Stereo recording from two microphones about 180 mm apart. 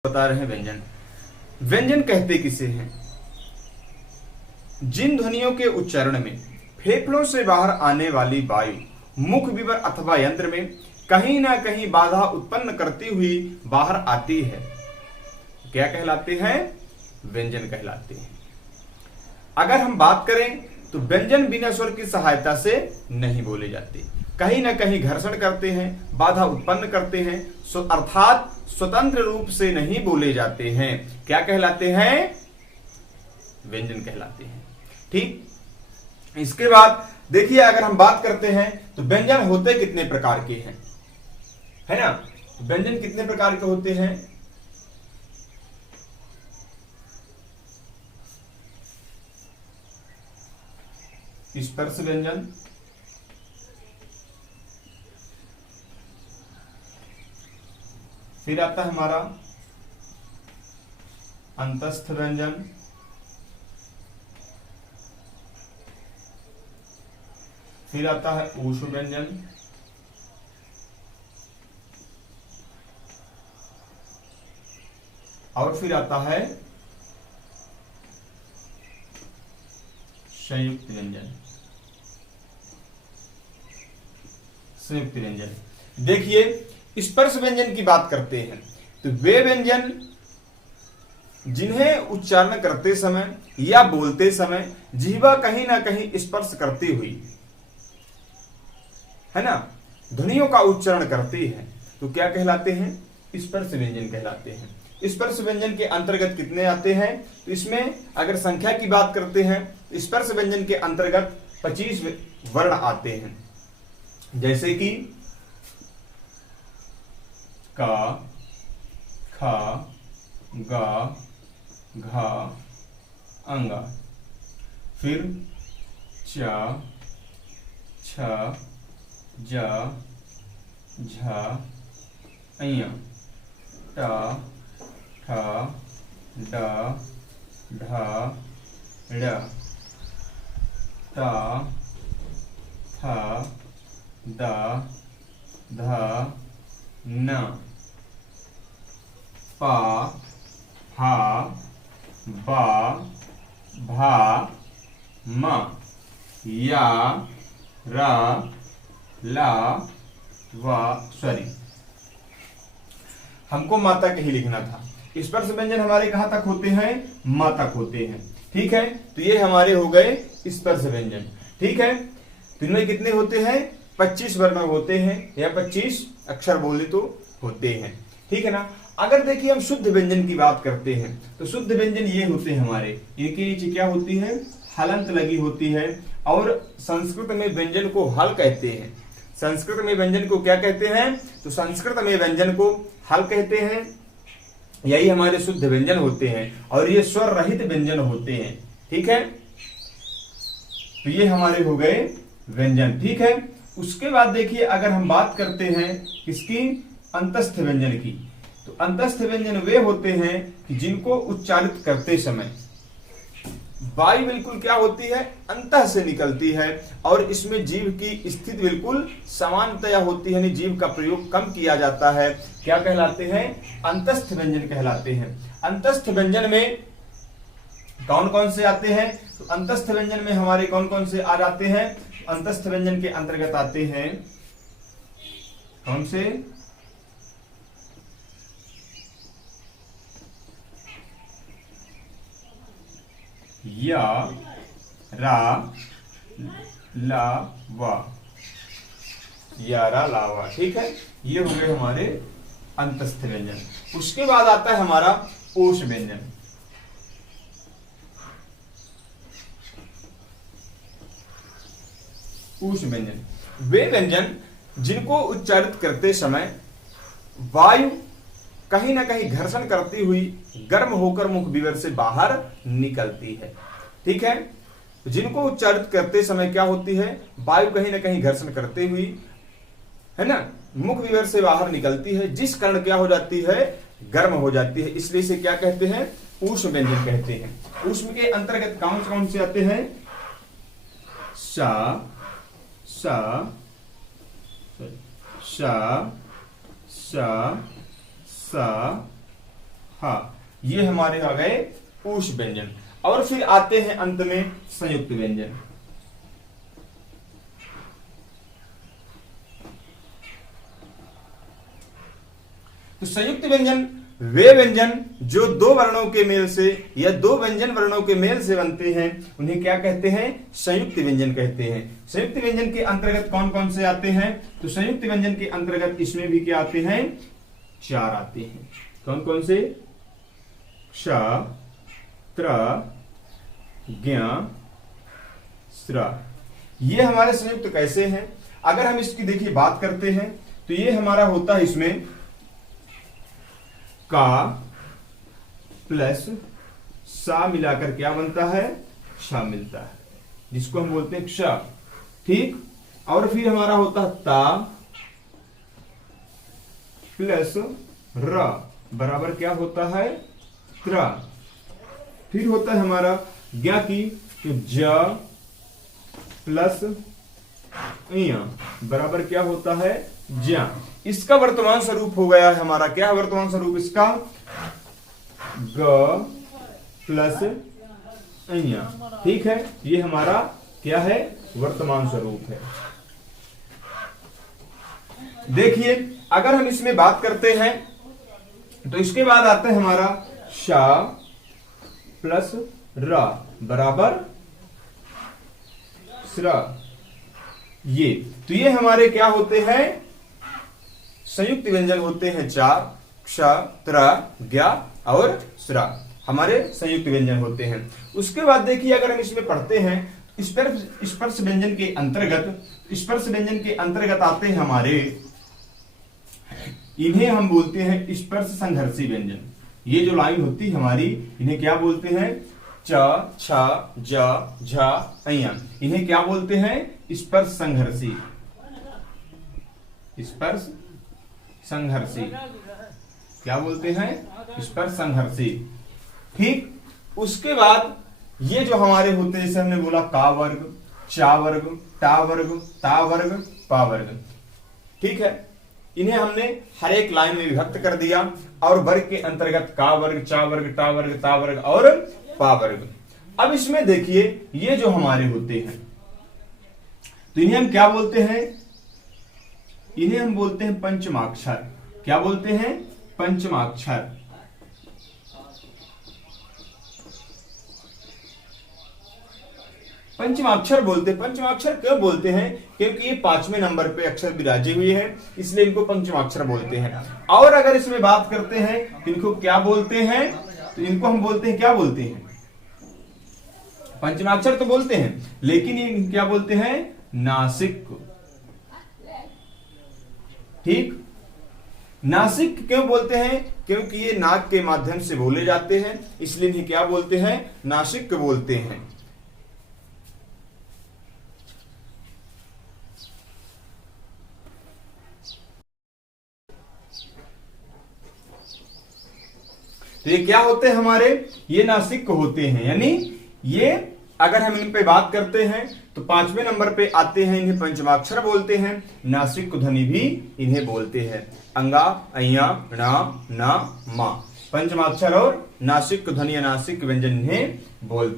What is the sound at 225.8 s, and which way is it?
A man's voice, 25° left (ahead or behind).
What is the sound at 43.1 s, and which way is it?
Speech, 20° left (ahead or behind).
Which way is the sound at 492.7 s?
15° left (ahead or behind).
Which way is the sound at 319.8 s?
10° left (ahead or behind).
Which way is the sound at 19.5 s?
10° left (ahead or behind).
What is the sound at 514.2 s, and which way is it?
A man's voice, 15° left (ahead or behind).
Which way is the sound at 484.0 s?
Centre (ahead or behind).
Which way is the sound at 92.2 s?
20° left (ahead or behind).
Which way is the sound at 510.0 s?
20° left (ahead or behind).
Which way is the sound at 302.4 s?
25° left (ahead or behind).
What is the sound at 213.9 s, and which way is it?
A man's voice, 20° left (ahead or behind).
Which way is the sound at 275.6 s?
15° left (ahead or behind).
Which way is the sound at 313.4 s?
20° left (ahead or behind).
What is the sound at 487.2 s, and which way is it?
Speech, centre (ahead or behind).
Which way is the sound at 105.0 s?
20° left (ahead or behind).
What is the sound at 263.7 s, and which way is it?
Speech, 25° left (ahead or behind).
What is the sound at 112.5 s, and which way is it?
Speech, 15° left (ahead or behind).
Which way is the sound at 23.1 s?
5° left (ahead or behind).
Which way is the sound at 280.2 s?
20° left (ahead or behind).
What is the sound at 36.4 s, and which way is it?
Speech, 10° left (ahead or behind).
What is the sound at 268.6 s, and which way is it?
Speech, 20° left (ahead or behind).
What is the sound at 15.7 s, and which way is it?
A man's voice, 10° left (ahead or behind).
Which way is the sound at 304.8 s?
20° left (ahead or behind).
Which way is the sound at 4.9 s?
5° left (ahead or behind).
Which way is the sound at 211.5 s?
10° left (ahead or behind).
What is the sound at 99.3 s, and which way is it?
Speech, 15° left (ahead or behind).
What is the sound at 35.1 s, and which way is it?
Speech, 5° left (ahead or behind).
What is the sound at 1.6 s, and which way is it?
A man's voice, 10° left (ahead or behind).